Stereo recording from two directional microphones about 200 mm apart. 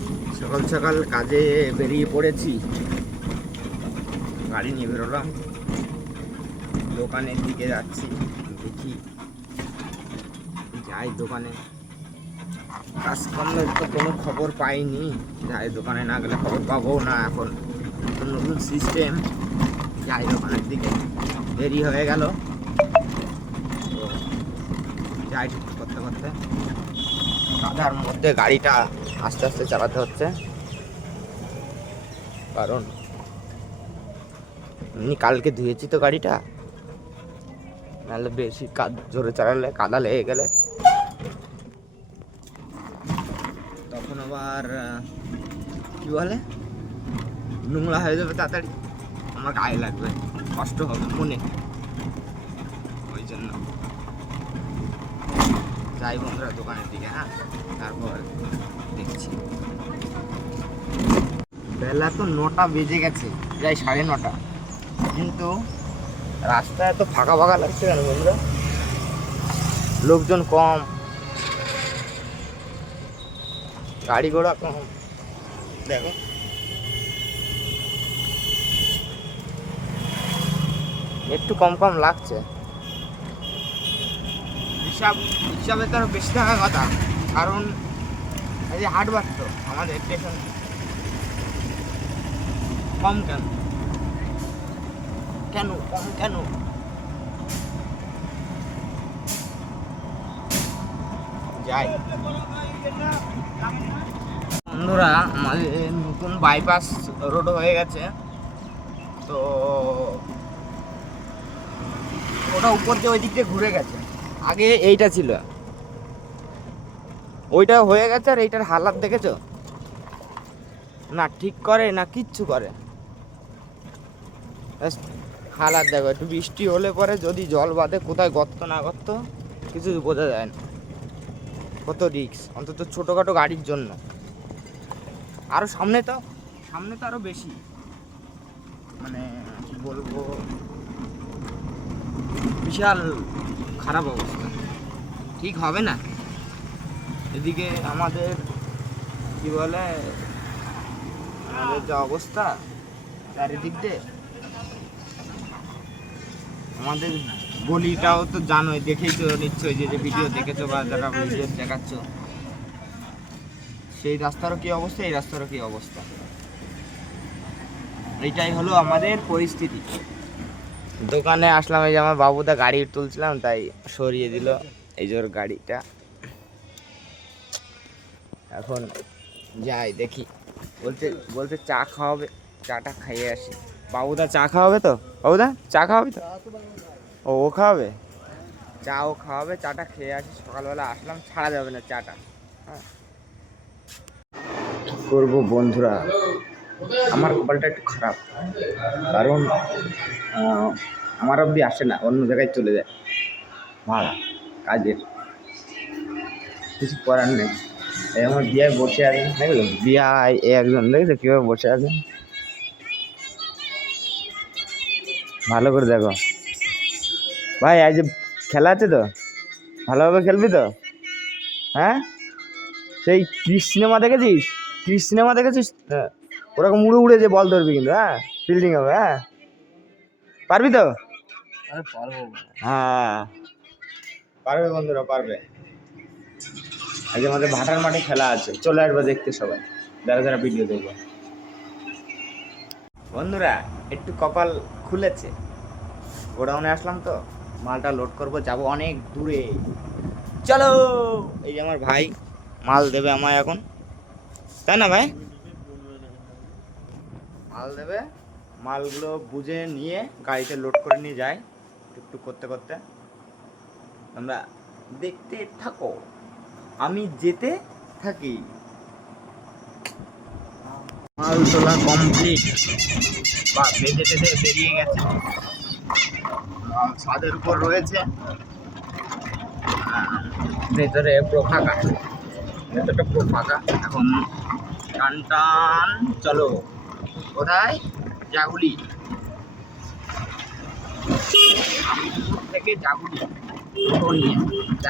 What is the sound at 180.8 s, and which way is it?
Speech, 20° right (ahead or behind).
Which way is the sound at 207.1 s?
Centre (ahead or behind).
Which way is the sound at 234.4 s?
5° left (ahead or behind).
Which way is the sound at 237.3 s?
15° right (ahead or behind).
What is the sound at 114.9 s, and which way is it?
Speech, 30° right (ahead or behind).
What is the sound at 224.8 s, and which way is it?
Speech, 15° right (ahead or behind).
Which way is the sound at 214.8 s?
5° right (ahead or behind).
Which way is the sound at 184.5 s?
20° right (ahead or behind).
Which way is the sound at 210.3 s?
20° right (ahead or behind).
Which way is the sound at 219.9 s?
5° right (ahead or behind).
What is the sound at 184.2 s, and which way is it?
Speech, 35° right (ahead or behind).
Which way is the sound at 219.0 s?
10° right (ahead or behind).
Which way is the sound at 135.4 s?
5° right (ahead or behind).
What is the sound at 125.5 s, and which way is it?
Speech, 15° right (ahead or behind).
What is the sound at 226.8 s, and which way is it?
Speech, centre (ahead or behind).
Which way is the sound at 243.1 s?
5° right (ahead or behind).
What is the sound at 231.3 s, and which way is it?
Speech, 15° left (ahead or behind).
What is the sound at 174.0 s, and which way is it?
Speech, 45° right (ahead or behind).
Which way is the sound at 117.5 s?
25° right (ahead or behind).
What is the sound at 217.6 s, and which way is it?
Speech, 5° left (ahead or behind).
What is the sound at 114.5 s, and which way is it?
Speech, 50° right (ahead or behind).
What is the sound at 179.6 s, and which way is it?
Speech, 45° right (ahead or behind).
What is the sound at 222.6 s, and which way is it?
Music, 10° right (ahead or behind).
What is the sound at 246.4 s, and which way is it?
Speech, 10° right (ahead or behind).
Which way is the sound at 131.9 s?
20° right (ahead or behind).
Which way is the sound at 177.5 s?
20° right (ahead or behind).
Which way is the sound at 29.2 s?
20° right (ahead or behind).